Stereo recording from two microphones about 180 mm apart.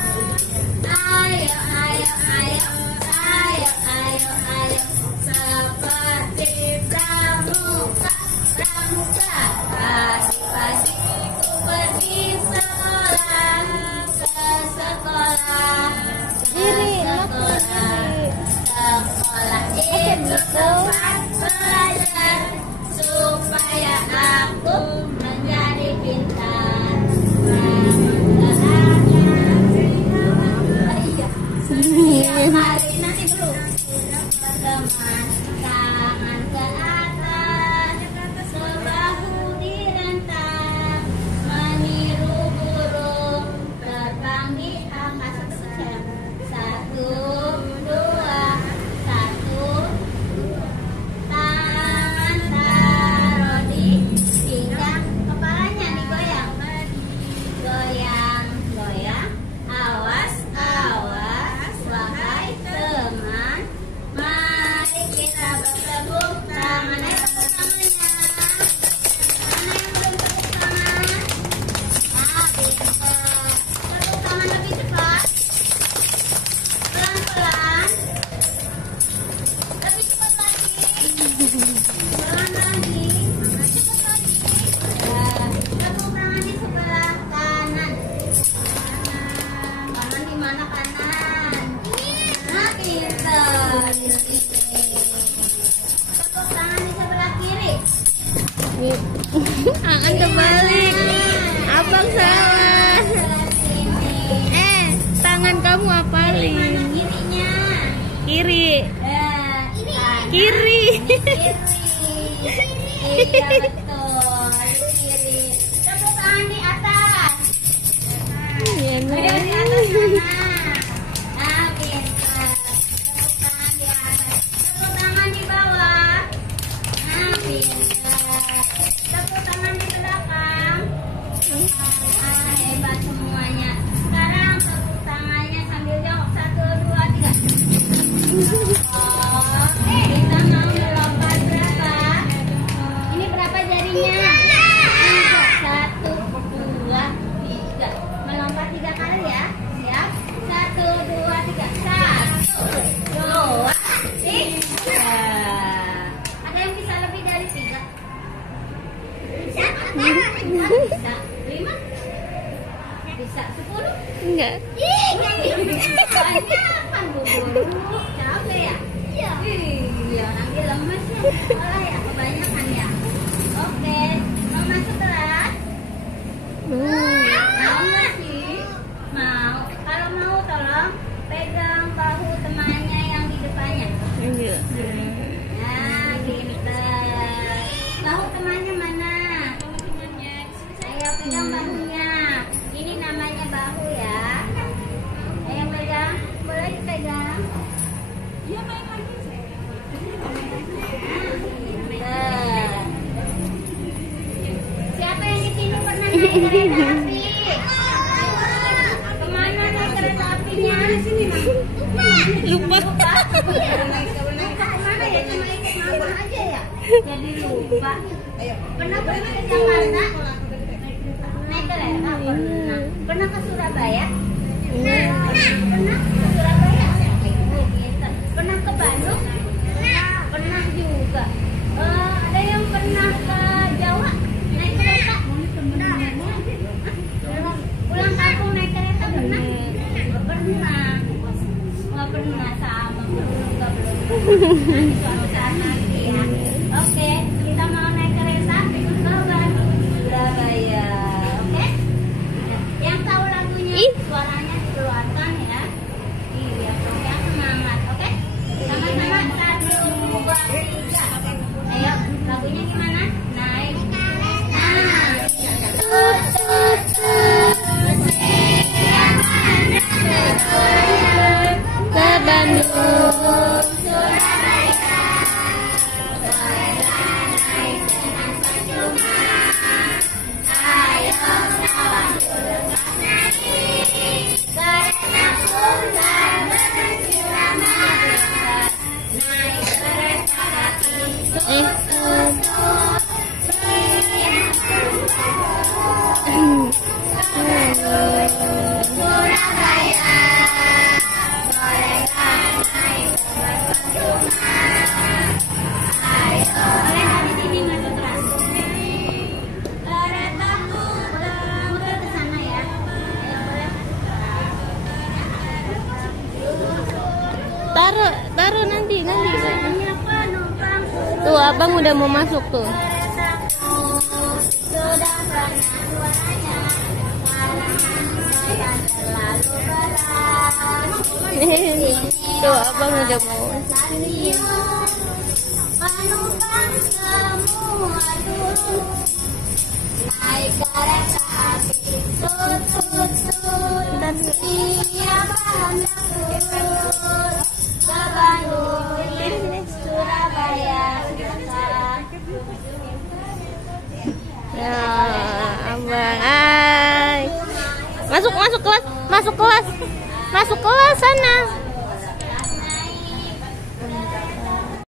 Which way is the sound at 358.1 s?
Centre (ahead or behind).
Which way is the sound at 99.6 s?
30° right (ahead or behind).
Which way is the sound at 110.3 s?
40° right (ahead or behind).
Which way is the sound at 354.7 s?
Centre (ahead or behind).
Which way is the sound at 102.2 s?
40° right (ahead or behind).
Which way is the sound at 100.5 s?
40° right (ahead or behind).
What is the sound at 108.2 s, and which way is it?
Speech, 40° right (ahead or behind).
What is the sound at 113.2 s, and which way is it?
Speech, 45° right (ahead or behind).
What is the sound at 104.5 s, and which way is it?
Music, 45° right (ahead or behind).